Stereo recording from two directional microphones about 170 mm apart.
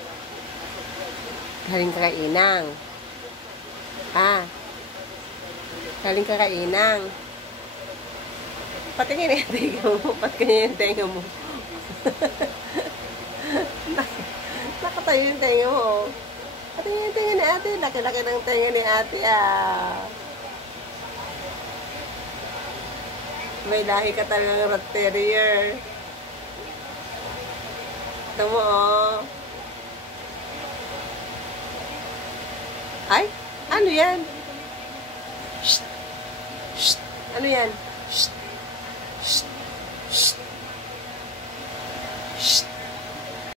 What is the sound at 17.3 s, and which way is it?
Speech, 20° right (ahead or behind).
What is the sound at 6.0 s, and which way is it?
Speech, 20° left (ahead or behind).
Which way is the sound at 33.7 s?
Centre (ahead or behind).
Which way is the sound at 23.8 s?
15° right (ahead or behind).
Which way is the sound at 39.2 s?
20° right (ahead or behind).